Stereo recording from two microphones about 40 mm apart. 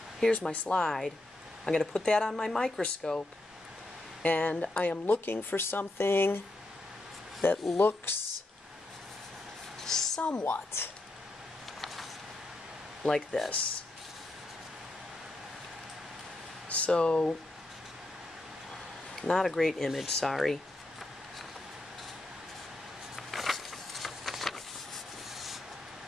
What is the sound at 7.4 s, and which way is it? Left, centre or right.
Speech, left.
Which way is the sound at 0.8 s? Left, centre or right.
Centre.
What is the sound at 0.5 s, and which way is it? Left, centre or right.
Speech, left.